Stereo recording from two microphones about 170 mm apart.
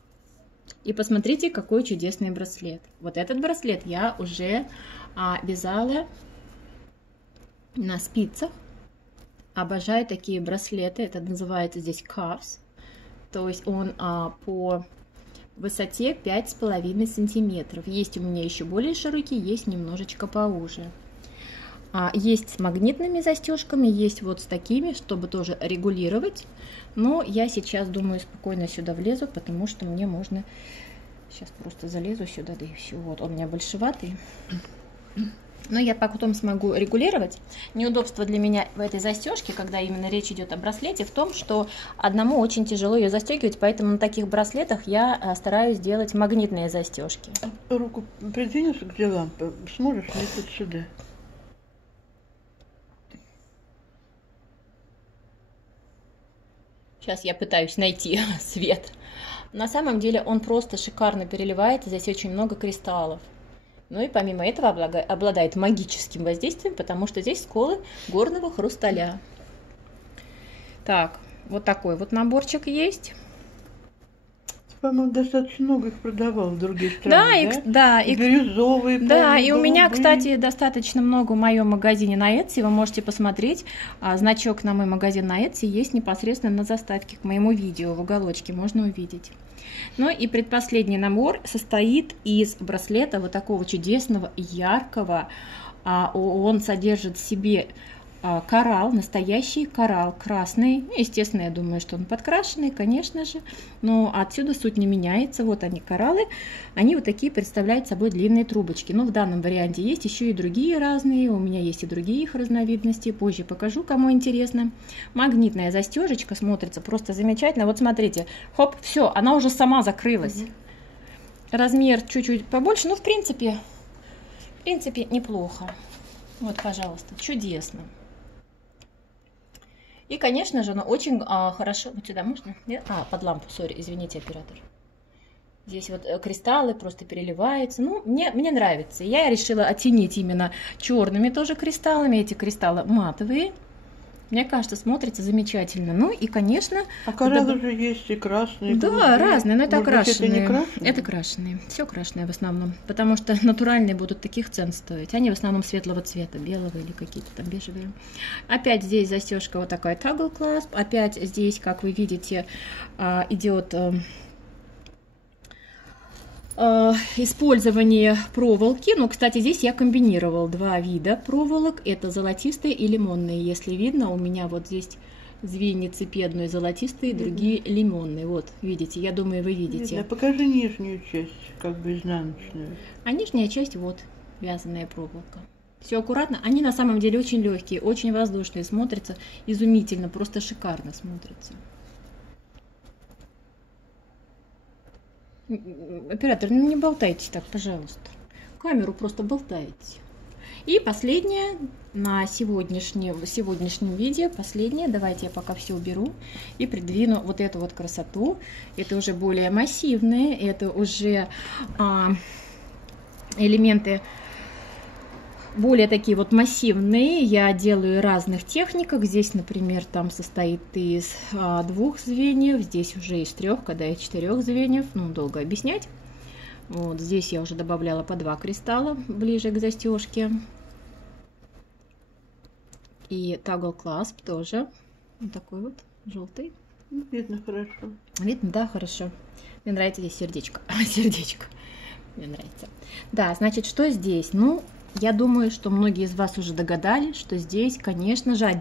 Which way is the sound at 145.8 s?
50° left (ahead or behind).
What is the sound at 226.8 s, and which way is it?
A woman's voice, 35° left (ahead or behind).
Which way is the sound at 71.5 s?
50° left (ahead or behind).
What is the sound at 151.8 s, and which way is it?
Speech, 60° left (ahead or behind).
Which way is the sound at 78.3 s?
10° left (ahead or behind).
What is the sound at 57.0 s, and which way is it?
A woman's voice, 35° left (ahead or behind).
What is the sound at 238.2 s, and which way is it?
A woman's voice, 35° left (ahead or behind).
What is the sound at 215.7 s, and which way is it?
Speech, 40° left (ahead or behind).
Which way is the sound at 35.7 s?
50° left (ahead or behind).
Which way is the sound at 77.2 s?
55° left (ahead or behind).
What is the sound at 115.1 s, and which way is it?
Speech, 35° left (ahead or behind).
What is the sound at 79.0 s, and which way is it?
A woman's voice, 50° left (ahead or behind).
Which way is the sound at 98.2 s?
40° left (ahead or behind).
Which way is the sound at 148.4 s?
45° left (ahead or behind).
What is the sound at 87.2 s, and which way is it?
A woman's voice, 50° left (ahead or behind).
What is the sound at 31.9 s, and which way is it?
Speech, 40° left (ahead or behind).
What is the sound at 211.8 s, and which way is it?
Speech, 60° left (ahead or behind).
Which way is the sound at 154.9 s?
45° left (ahead or behind).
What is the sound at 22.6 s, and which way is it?
A woman's voice, 35° left (ahead or behind).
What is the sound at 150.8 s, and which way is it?
Speech, 70° left (ahead or behind).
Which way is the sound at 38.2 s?
5° left (ahead or behind).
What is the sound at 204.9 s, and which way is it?
Speech, 55° left (ahead or behind).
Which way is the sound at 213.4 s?
45° left (ahead or behind).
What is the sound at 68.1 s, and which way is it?
Speech, 40° left (ahead or behind).